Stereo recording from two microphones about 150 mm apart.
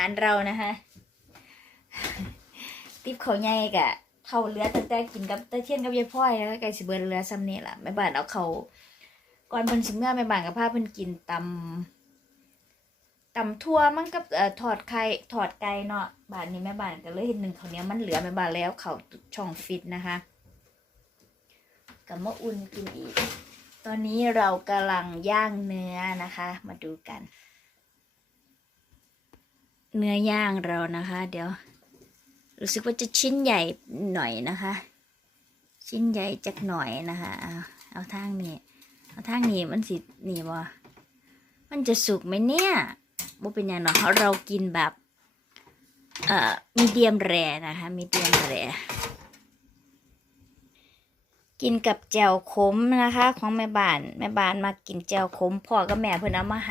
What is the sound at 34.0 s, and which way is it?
Speech, 20° right (ahead or behind).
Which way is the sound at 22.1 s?
10° right (ahead or behind).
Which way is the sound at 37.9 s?
15° right (ahead or behind).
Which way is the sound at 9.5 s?
Centre (ahead or behind).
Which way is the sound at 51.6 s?
10° right (ahead or behind).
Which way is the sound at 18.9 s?
Centre (ahead or behind).